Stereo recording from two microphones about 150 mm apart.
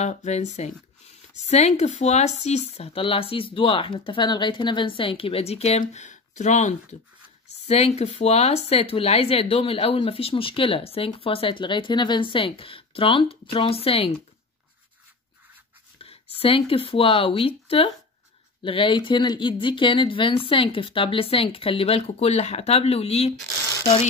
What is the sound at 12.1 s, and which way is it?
Speech, 35° left (ahead or behind).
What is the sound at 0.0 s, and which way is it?
Speech, 50° left (ahead or behind).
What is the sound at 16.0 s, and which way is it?
Speech, 40° left (ahead or behind).